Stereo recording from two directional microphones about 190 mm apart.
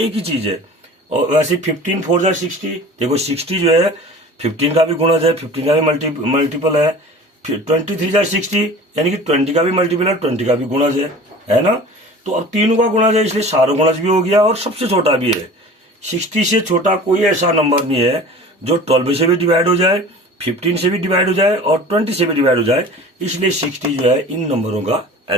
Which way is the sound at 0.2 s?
30° right (ahead or behind).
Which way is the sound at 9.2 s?
35° right (ahead or behind).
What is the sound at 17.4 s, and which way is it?
A man's voice, 35° right (ahead or behind).